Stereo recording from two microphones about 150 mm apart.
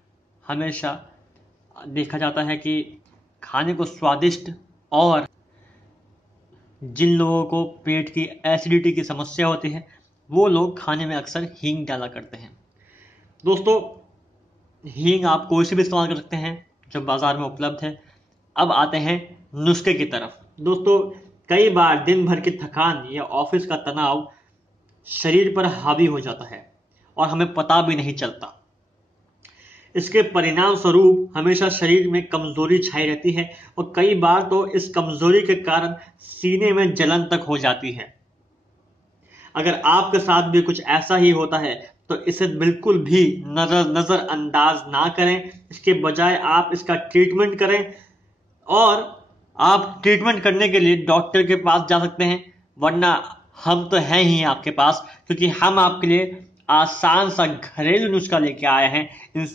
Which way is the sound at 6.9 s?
10° left (ahead or behind).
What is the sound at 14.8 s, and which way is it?
A man's voice, 10° right (ahead or behind).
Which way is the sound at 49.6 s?
Centre (ahead or behind).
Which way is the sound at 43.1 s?
Centre (ahead or behind).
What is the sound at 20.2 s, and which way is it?
A man's voice, 15° right (ahead or behind).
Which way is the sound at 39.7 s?
15° right (ahead or behind).